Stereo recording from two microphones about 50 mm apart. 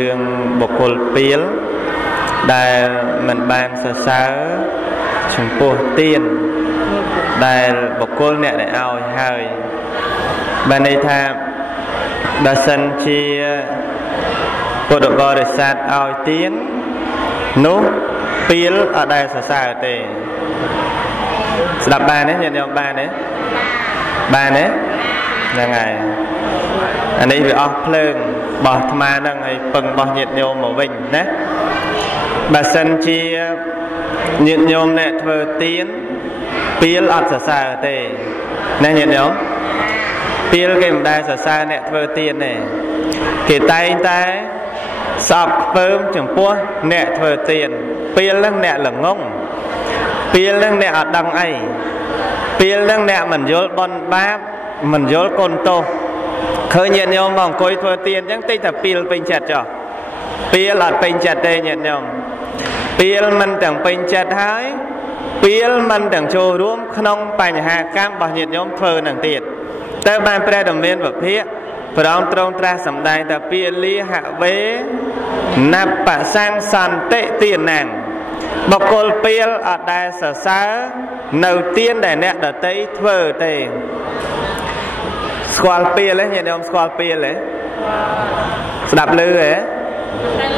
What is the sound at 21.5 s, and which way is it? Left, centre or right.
A man's voice, left.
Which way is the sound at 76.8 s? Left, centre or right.
Left.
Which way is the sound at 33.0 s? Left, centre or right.
Left.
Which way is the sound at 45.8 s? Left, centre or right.
Left.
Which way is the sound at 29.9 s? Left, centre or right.
Left.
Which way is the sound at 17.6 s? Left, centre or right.
Left.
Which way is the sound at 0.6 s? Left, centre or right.
Left.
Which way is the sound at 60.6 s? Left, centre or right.
Left.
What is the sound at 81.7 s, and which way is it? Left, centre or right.
A man's voice, left.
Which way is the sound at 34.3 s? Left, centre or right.
Left.